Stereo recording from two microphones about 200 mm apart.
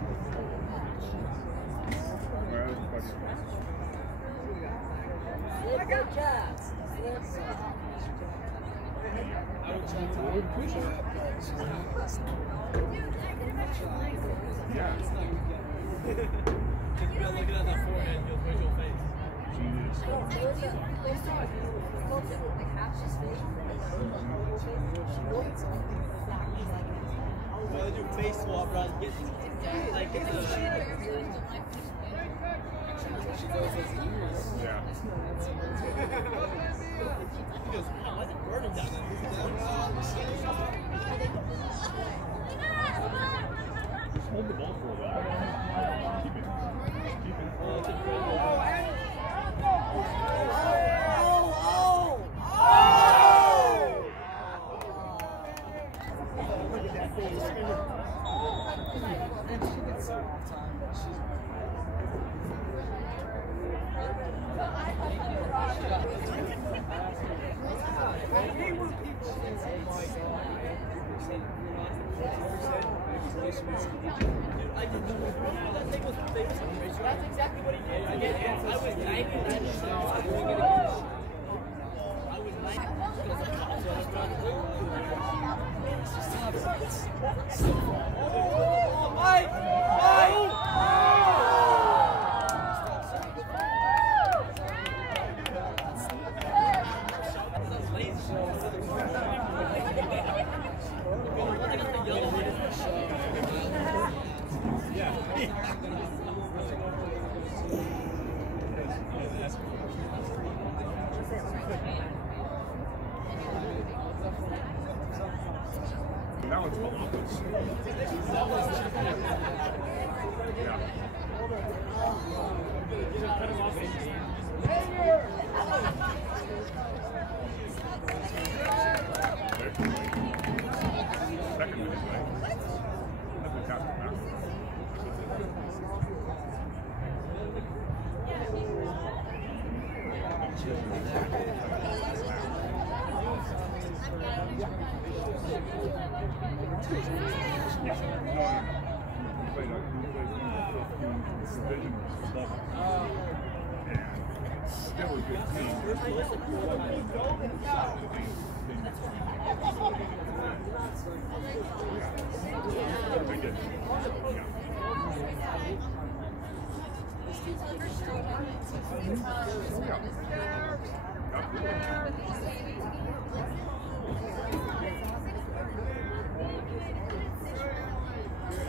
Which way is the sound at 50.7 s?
45° left (ahead or behind).